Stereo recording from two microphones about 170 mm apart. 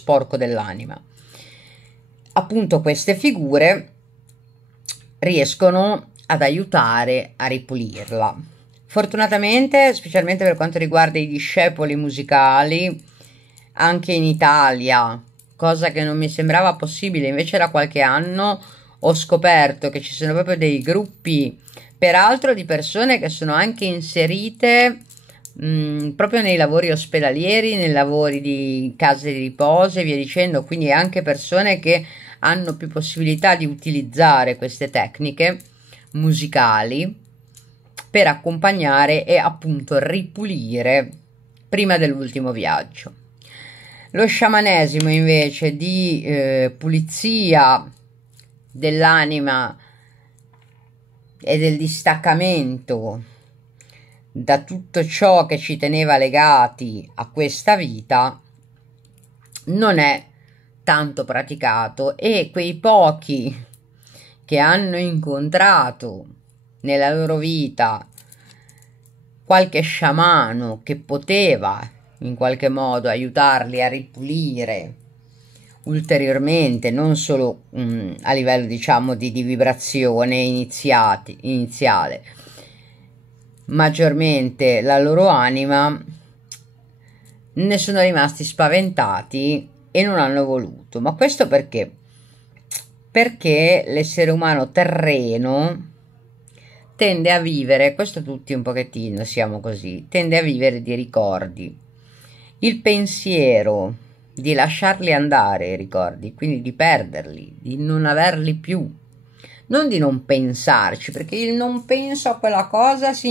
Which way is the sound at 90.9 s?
5° right (ahead or behind).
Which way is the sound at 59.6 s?
10° right (ahead or behind).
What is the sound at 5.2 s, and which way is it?
Speech, 5° right (ahead or behind).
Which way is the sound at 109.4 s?
10° right (ahead or behind).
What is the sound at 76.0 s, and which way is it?
Speech, 10° right (ahead or behind).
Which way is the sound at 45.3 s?
5° right (ahead or behind).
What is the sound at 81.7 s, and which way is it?
Speech, 10° right (ahead or behind).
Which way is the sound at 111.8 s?
15° right (ahead or behind).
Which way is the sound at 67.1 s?
5° right (ahead or behind).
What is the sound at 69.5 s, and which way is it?
Speech, 5° right (ahead or behind).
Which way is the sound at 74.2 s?
15° right (ahead or behind).